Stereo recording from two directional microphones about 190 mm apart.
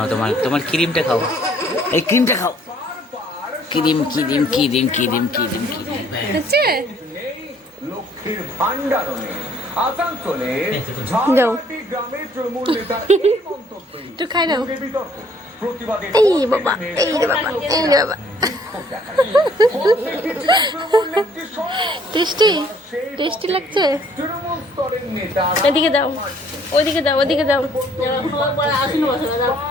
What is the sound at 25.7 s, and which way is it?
A woman's voice, 5° left (ahead or behind).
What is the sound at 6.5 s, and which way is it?
A woman's voice, 55° right (ahead or behind).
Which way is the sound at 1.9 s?
15° left (ahead or behind).